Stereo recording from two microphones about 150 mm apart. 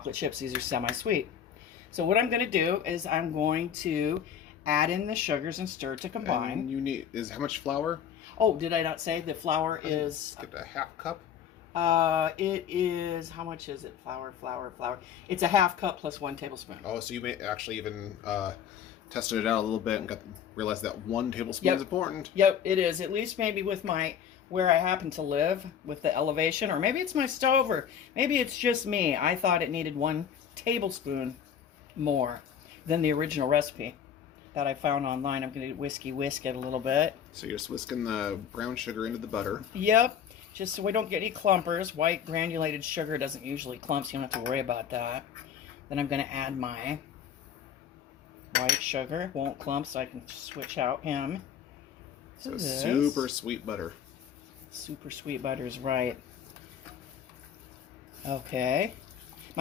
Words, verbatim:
chocolate chips. These are semi-sweet. So what I'm going to do is I'm going to add in the sugars and stir to combine. And you need is how much flour? Oh, did I not say the flour is get a half cup? Uh, it is how much is it? Flour, flour, flour. It's a half cup plus one tablespoon. Oh, so you may actually even uh, tested it out a little bit and got realized that one tablespoon yep. is important. Yep, it is. At least maybe with my where I happen to live with the elevation, or maybe it's my stove, or maybe it's just me. I thought it needed one tablespoon more than the original recipe that I found online. I'm going to whiskey whisk it a little bit. So you're just whisking the brown sugar into the butter. Yep, just so we don't get any clumpers. White granulated sugar doesn't usually clump, so you don't have to worry about that. Then I'm going to add my white sugar. Won't clump, so I can switch out him. So super sweet butter. Super sweet butter is right. Okay.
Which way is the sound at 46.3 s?
50° right (ahead or behind).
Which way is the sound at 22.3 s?
60° right (ahead or behind).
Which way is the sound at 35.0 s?
55° right (ahead or behind).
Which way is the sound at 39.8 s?
65° right (ahead or behind).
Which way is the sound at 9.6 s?
25° right (ahead or behind).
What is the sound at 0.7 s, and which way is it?
Speech, 85° right.